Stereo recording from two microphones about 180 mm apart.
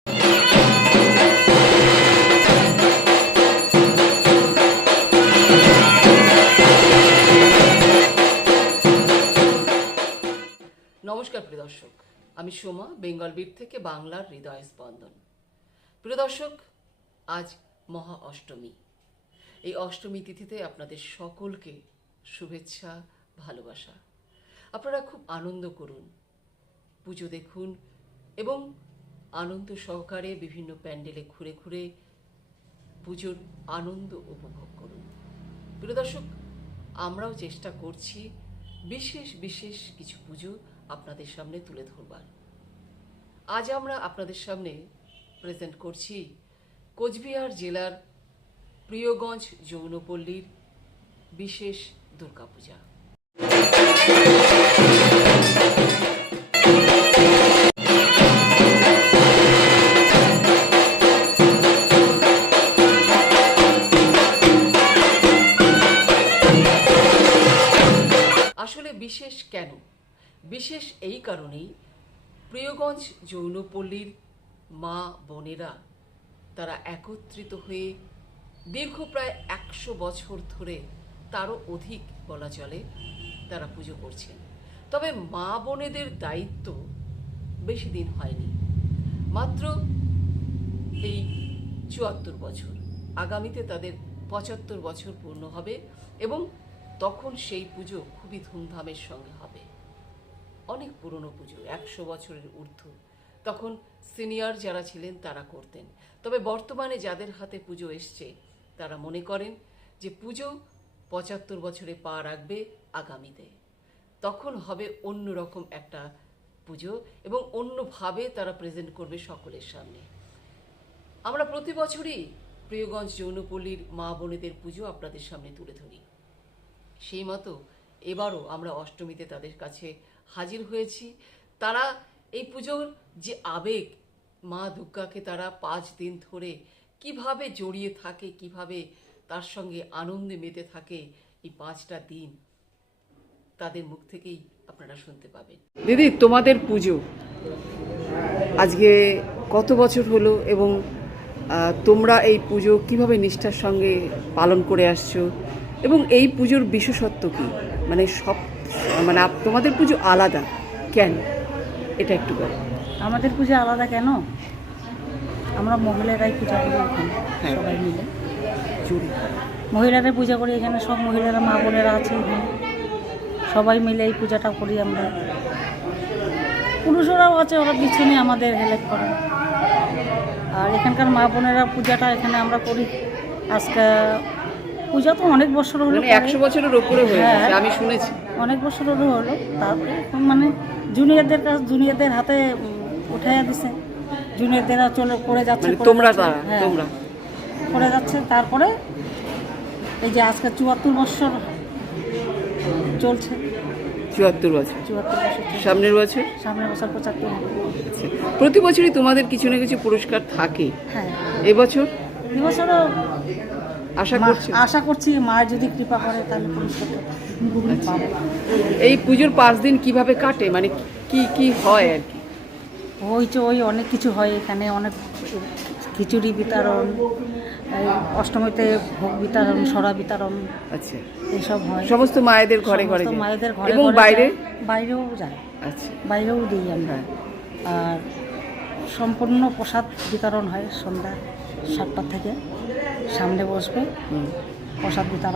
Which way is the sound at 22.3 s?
5° left (ahead or behind).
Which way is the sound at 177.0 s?
25° left (ahead or behind).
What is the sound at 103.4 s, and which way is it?
A woman's voice, 5° left (ahead or behind).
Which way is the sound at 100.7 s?
5° left (ahead or behind).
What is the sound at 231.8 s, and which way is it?
A woman's voice, 15° left (ahead or behind).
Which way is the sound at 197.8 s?
30° left (ahead or behind).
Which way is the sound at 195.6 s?
10° left (ahead or behind).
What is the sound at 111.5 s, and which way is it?
Speech, 5° left (ahead or behind).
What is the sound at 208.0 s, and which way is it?
Speech, 10° left (ahead or behind).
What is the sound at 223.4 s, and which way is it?
Speech, 25° left (ahead or behind).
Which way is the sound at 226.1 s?
25° left (ahead or behind).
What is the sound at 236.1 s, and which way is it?
Speech, 25° left (ahead or behind).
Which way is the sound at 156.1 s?
10° left (ahead or behind).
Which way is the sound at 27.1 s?
5° left (ahead or behind).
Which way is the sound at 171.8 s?
20° left (ahead or behind).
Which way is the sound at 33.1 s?
5° left (ahead or behind).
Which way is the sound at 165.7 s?
20° left (ahead or behind).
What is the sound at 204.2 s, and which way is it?
Speech, 10° left (ahead or behind).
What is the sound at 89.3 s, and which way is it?
Speech, 5° left (ahead or behind).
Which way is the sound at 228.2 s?
20° left (ahead or behind).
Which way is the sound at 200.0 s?
25° left (ahead or behind).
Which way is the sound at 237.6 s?
25° left (ahead or behind).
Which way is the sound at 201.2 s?
30° left (ahead or behind).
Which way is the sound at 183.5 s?
25° left (ahead or behind).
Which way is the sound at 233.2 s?
30° left (ahead or behind).